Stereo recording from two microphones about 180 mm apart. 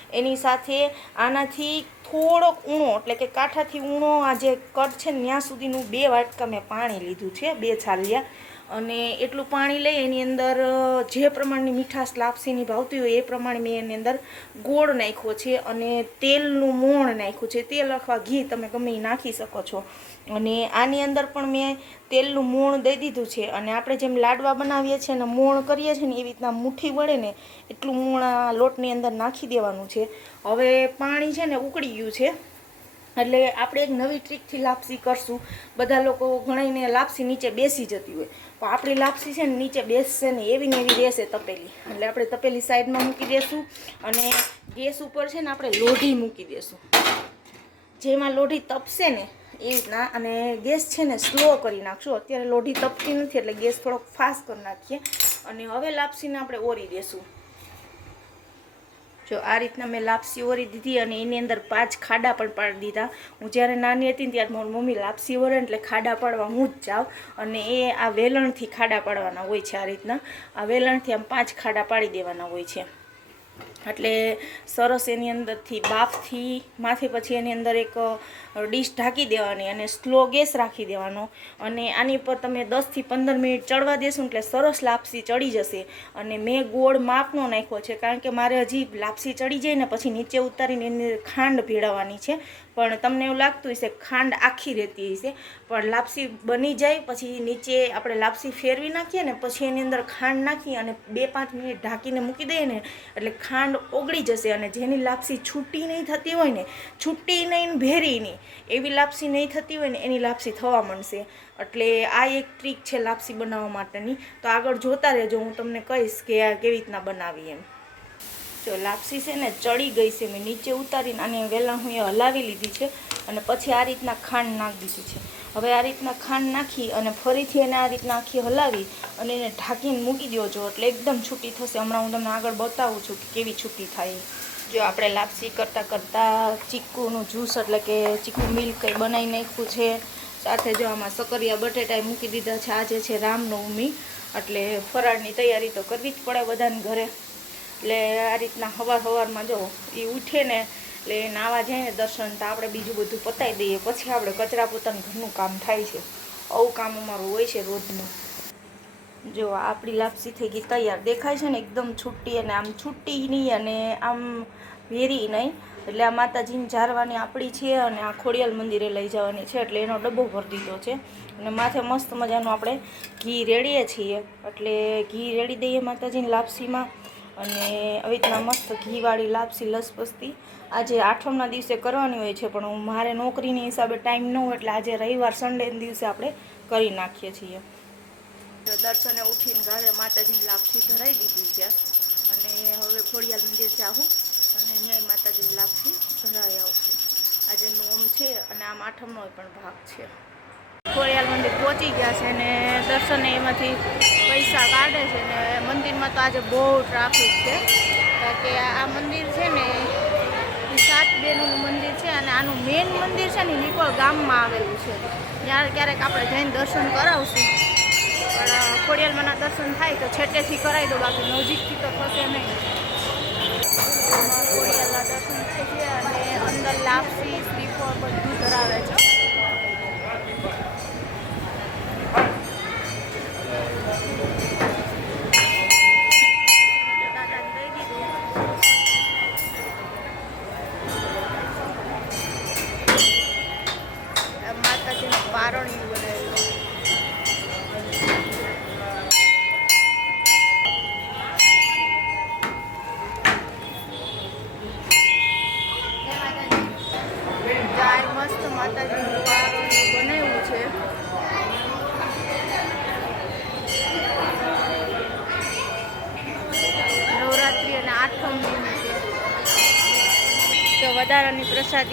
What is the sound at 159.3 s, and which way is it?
A woman's voice, 5° right (ahead or behind).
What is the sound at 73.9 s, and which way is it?
Speech, centre (ahead or behind).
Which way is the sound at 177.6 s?
10° right (ahead or behind).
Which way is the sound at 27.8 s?
Centre (ahead or behind).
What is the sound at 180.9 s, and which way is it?
Dishes, 10° right (ahead or behind).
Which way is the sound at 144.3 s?
Centre (ahead or behind).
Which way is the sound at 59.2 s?
Centre (ahead or behind).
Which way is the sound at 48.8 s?
15° left (ahead or behind).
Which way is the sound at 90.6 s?
5° right (ahead or behind).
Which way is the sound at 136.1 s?
5° left (ahead or behind).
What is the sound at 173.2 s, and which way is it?
A woman's voice, 5° right (ahead or behind).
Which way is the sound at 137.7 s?
Centre (ahead or behind).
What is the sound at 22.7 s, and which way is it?
Speech, 5° right (ahead or behind).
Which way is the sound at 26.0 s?
5° left (ahead or behind).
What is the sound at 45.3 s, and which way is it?
A woman's voice, centre (ahead or behind).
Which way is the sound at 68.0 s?
Centre (ahead or behind).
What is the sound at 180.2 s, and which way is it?
A woman's voice, 20° right (ahead or behind).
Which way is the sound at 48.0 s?
Centre (ahead or behind).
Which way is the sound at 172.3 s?
5° right (ahead or behind).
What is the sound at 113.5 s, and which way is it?
Speech, 5° left (ahead or behind).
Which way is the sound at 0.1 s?
5° right (ahead or behind).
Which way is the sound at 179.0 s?
5° right (ahead or behind).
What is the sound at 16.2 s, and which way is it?
Speech, centre (ahead or behind).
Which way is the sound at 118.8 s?
Centre (ahead or behind).